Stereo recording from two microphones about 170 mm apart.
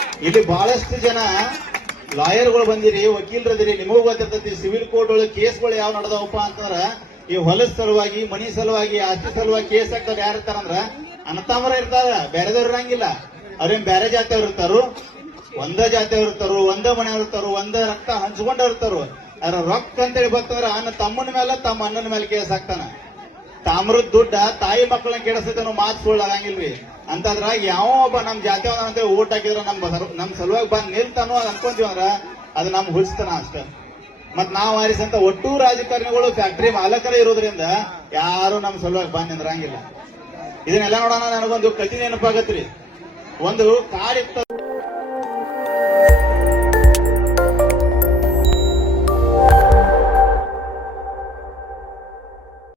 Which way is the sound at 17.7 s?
20° right (ahead or behind).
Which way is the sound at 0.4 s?
20° right (ahead or behind).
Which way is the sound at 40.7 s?
15° right (ahead or behind).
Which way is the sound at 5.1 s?
20° right (ahead or behind).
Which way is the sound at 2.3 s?
15° right (ahead or behind).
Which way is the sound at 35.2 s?
15° right (ahead or behind).